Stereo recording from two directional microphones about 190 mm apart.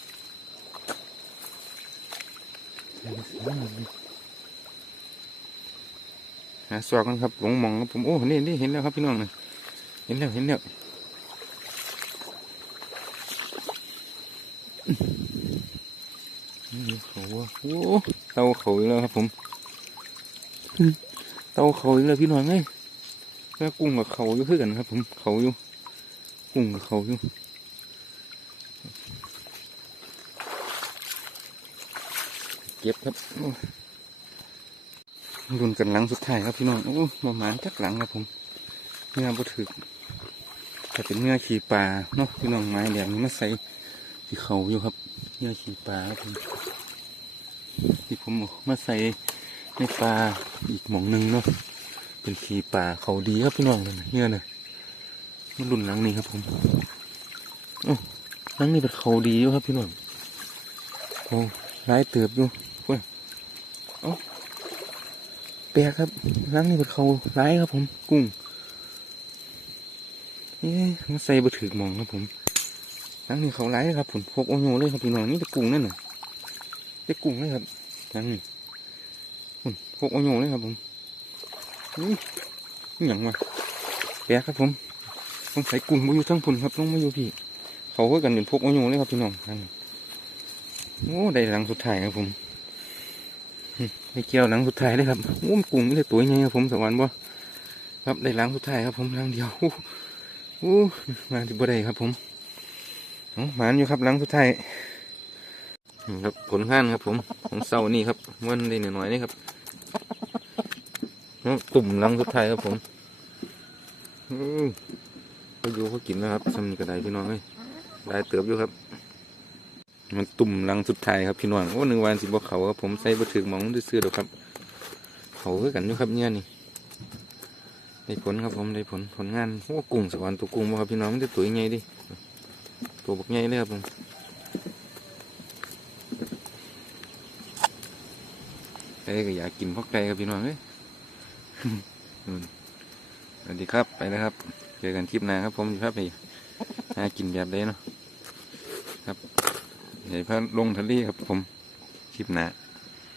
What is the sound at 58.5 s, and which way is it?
Speech, centre (ahead or behind).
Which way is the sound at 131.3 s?
Centre (ahead or behind).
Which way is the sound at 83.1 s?
25° right (ahead or behind).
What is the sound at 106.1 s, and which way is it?
Speech, centre (ahead or behind).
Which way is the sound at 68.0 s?
5° left (ahead or behind).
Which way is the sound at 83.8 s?
Centre (ahead or behind).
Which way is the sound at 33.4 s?
10° right (ahead or behind).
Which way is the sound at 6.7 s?
5° right (ahead or behind).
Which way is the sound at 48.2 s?
10° right (ahead or behind).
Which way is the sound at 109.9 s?
10° right (ahead or behind).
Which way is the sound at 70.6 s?
15° right (ahead or behind).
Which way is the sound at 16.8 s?
35° right (ahead or behind).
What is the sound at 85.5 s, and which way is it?
Speech, 10° right (ahead or behind).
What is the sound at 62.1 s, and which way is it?
Speech, 10° right (ahead or behind).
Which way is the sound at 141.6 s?
Centre (ahead or behind).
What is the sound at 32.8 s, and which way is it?
Speech, 30° right (ahead or behind).